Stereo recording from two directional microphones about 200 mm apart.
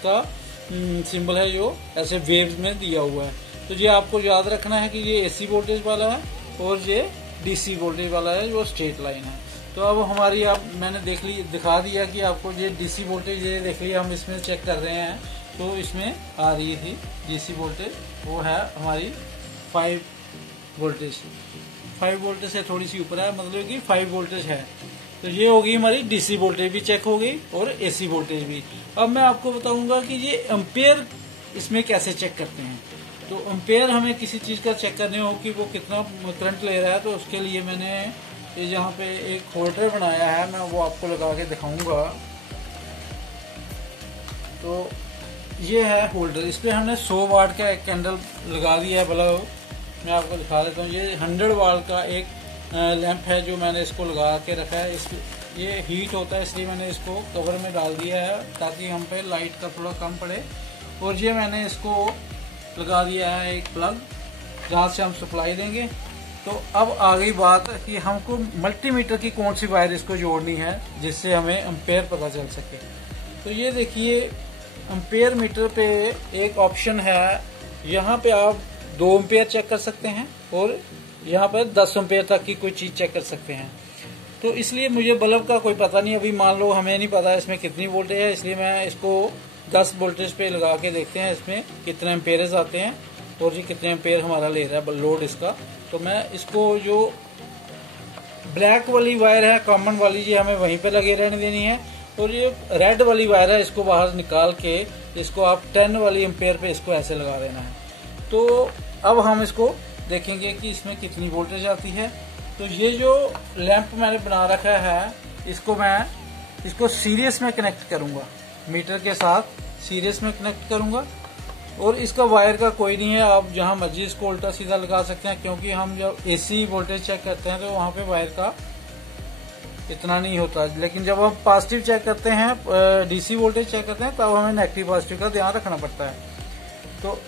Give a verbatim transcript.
का सिंबल है जो ऐसे वेव्स में दिया हुआ है। तो ये आपको याद रखना है कि ये एसी वोल्टेज वाला है और ये डीसी वोल्टेज वाला है जो स्ट्रेट लाइन है। तो अब हमारी आप मैंने देख ली दिखा दिया कि आपको ये डीसी वोल्टेज ये देख लिया, हम इसमें चेक कर रहे हैं तो इसमें आ रही थी डीसी वोल्टेज, वो है हमारी फाइव वोल्टेज फाइव वोल्टेज से थोड़ी सी ऊपर है, मतलब कि फाइव वोल्टेज है। तो ये होगी हमारी डीसी वोल्टेज भी चेक हो गई और एसी वोल्टेज भी। अब मैं आपको बताऊंगा कि ये एम्पेयर इसमें कैसे चेक करते हैं। तो एम्पेयर हमें किसी चीज का चेक करने हो कि वो कितना करंट ले रहा है, तो उसके लिए मैंने ये यहाँ पे एक होल्डर बनाया है, मैं वो आपको लगा के दिखाऊंगा। तो ये है होल्डर, इस पे हमने सौ वाट का एक कैंडल लगा दिया है बल्ब। मैं आपको दिखा देता हूँ, ये हंड्रेड वाट का एक लैंप है जो मैंने इसको लगा के रखा है। इस ये हीट होता है इसलिए मैंने इसको कवर में डाल दिया है ताकि हम पे लाइट का थोड़ा कम पड़े। और ये मैंने इसको लगा दिया है एक प्लग जहाँ से हम सप्लाई देंगे। तो अब आ गई बात कि हमको मल्टीमीटर की कौन सी वायर इसको जोड़नी है जिससे हमें एम्पेयर पता चल सके। तो ये देखिए एम्पेयर मीटर पे एक ऑप्शन है, यहाँ पे आप दो एम्पेयर चेक कर सकते हैं और यहाँ पर दस एम्पेयर तक की कोई चीज चेक कर सकते हैं। तो इसलिए मुझे बल्ब का कोई पता नहीं, अभी मान लो हमें नहीं पता इसमें कितनी वोल्टेज है, इसलिए मैं इसको दस वोल्टेज पे लगा के देखते हैं इसमें कितने एम्पेयर्स आते हैं और ये कितने एम्पेयर हमारा ले रहा है लोड इसका। तो मैं इसको जो ब्लैक वाली वायर है कॉमन वाली, ये हमें वहीं पे लगे रहने देनी है, और ये रेड वाली वायर है इसको बाहर निकाल के इसको आप टेन वाली एम्पेयर पे इसको ऐसे लगा देना है। तो अब हम इसको देखेंगे कि इसमें कितनी वोल्टेज आती है। तो ये जो लैंप मैंने बना रखा है इसको मैं इसको सीरीज में कनेक्ट करूंगा, मीटर के साथ सीरीज में कनेक्ट करूंगा और इसका वायर का कोई नहीं है, आप जहां मर्जी इसको उल्टा सीधा लगा सकते हैं, क्योंकि हम जब एसी वोल्टेज चेक करते हैं तो वहां पे वायर का इतना नहीं होता। लेकिन जब हम पॉजिटिव चेक करते हैं, डीसी वोल्टेज चेक करते हैं, तब हमें नेगेटिव पॉजिटिव का ध्यान रखना पड़ता है। तो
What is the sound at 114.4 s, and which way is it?
Speech, 30° right (ahead or behind).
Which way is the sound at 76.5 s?
40° right (ahead or behind).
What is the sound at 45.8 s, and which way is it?
Speech, 25° right (ahead or behind).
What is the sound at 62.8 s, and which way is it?
Speech, 25° right (ahead or behind).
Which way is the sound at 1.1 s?
25° right (ahead or behind).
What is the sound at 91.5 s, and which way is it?
A man's voice, 35° right (ahead or behind).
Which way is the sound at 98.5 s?
40° right (ahead or behind).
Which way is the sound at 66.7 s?
20° right (ahead or behind).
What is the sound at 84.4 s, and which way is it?
Speech, 45° right (ahead or behind).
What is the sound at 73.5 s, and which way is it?
Speech, 25° right (ahead or behind).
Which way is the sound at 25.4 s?
35° right (ahead or behind).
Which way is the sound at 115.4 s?
15° right (ahead or behind).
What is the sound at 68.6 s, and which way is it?
Speech, 10° right (ahead or behind).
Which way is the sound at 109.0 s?
20° right (ahead or behind).